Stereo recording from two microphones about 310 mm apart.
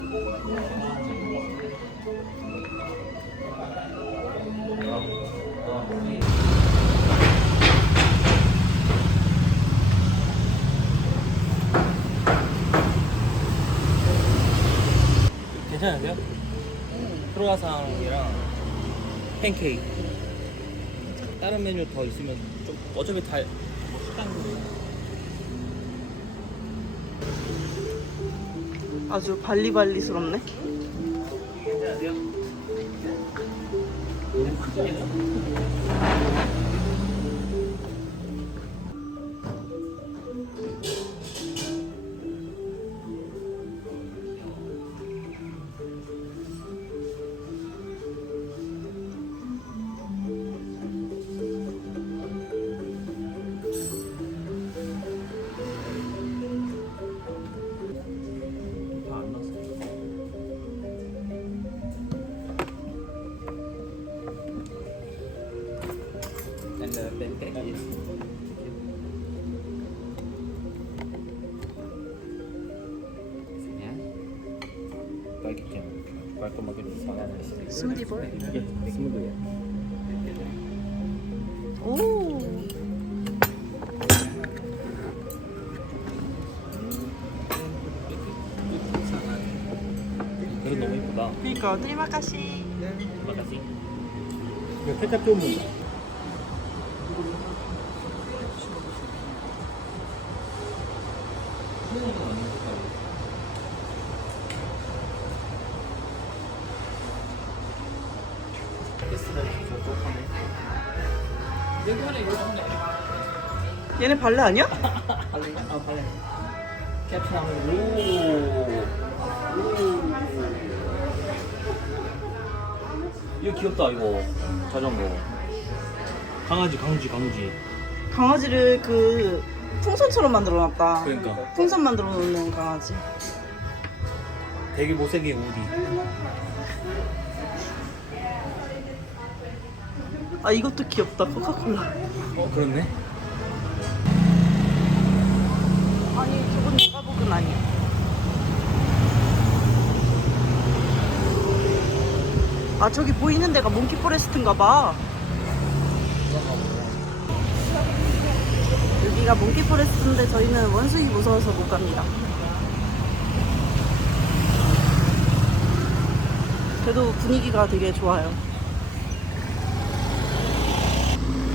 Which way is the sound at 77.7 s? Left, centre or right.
Centre.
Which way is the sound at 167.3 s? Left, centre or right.
Centre.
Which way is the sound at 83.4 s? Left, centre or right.
Centre.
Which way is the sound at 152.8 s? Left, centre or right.
Centre.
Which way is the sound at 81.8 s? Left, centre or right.
Right.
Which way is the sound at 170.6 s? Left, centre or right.
Centre.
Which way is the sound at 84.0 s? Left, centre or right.
Centre.